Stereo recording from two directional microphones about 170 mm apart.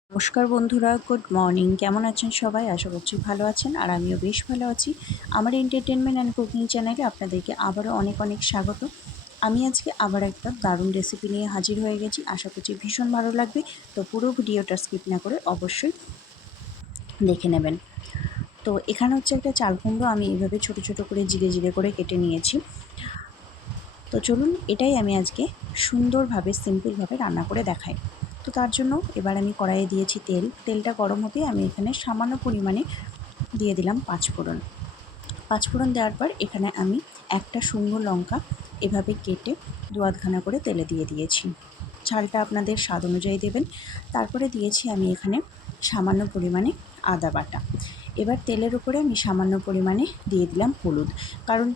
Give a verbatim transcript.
নমস্কার বন্ধুরা, good morning. কেমন আছেন সবাই? আশা করছি ভালো আছেন, আর আমিও বেশ ভালো আছি। আমার এন্টারটেনমেন্ট অ্যান্ড কুকিং চ্যানেলে আপনাদেরকে আবারও অনেক অনেক স্বাগত। আমি আজকে আবার একটা দারুণ রেসিপি নিয়ে হাজির হয়ে গেছি। আশা করছি ভীষণ ভালো লাগবে। তো পুরো ভিডিওটা স্কিপ না করে অবশ্যই দেখে নেবেন। তো এখানে হচ্ছে একটা চাল কুমড়ো আমি এইভাবে ছোটো ছোটো করে জিরে জিরে করে কেটে নিয়েছি। তো চলুন এটাই আমি আজকে সুন্দরভাবে সিম্পলভাবে রান্না করে দেখাই। তো তার জন্য এবার আমি কড়াইয়ে দিয়েছি তেল। তেলটা গরম হতে আমি এখানে সামান্য পরিমাণে দিয়ে দিলাম পাঁচফোড়ন। পাঁচফোড়ন দেওয়ার পর এখানে আমি একটা শুকনো লঙ্কা এভাবে কেটে দু আধখানা করে তেলে দিয়ে দিয়েছি। ঝালটা আপনাদের স্বাদ অনুযায়ী দেবেন। তারপরে দিয়েছি আমি এখানে সামান্য পরিমাণে আদা বাটা। এবার তেলের উপরে আমি সামান্য পরিমাণে দিয়ে দিলাম হলুদ, কারণ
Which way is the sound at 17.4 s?
35° left (ahead or behind).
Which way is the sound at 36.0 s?
25° left (ahead or behind).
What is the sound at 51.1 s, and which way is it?
Speech, 30° left (ahead or behind).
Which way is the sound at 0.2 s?
45° left (ahead or behind).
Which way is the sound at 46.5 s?
35° left (ahead or behind).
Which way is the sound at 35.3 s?
30° left (ahead or behind).